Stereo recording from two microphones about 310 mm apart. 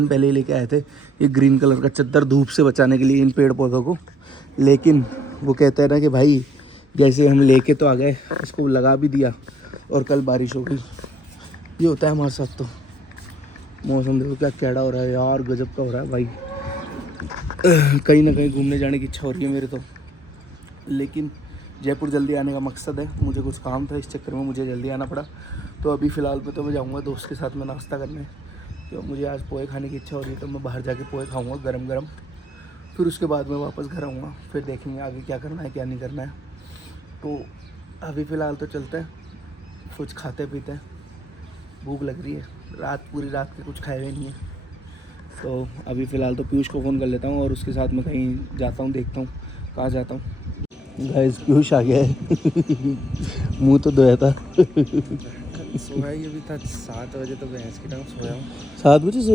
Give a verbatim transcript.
पहले ही लेके आए थे ये ग्रीन कलर का चद्दर धूप से बचाने के लिए इन पेड़ पौधों को, लेकिन वो कहते हैं ना कि भाई जैसे हम लेके तो आ गए, इसको लगा भी दिया और कल बारिश हो गई। ये होता है हमारे साथ। तो मौसम देखो क्या कैड़ा हो रहा है यार, गजब का हो रहा है भाई। कहीं ना कहीं घूमने जाने की इच्छा हो रही है मेरे तो, लेकिन जयपुर जल्दी आने का मकसद है। मुझे कुछ काम था, इस चक्कर में मुझे जल्दी आना पड़ा। तो अभी फ़िलहाल पे तो मैं जाऊँगा दोस्त के साथ में नाश्ता करने, तो मुझे आज पोहे खाने की इच्छा हो रही है, तो मैं बाहर जाके पोहे खाऊँगा गरम गरम। फिर उसके बाद मैं वापस घर आऊँगा, फिर देखेंगे आगे क्या करना है क्या नहीं करना है। तो अभी फ़िलहाल तो चलते हैं, कुछ खाते पीते हैं, भूख लग रही है, रात पूरी रात के कुछ खाए हुए नहीं है। तो अभी फ़िलहाल तो पीयूष को फ़ोन कर लेता हूँ और उसके साथ मैं कहीं जाता हूँ, देखता हूँ कहाँ जाता हूँ। गाइस पीयूष आ गया है मुँह तो धोया था। सोया ही अभी था सात बजे, तो भैंस के टाइम सोया हूँ। सात बजे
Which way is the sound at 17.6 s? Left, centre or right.
Left.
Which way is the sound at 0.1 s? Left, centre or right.
Centre.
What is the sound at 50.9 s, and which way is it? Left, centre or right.
Speech, centre.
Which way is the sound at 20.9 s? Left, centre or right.
Centre.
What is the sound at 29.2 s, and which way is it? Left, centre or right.
Speech, centre.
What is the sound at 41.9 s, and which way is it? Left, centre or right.
A man's voice, centre.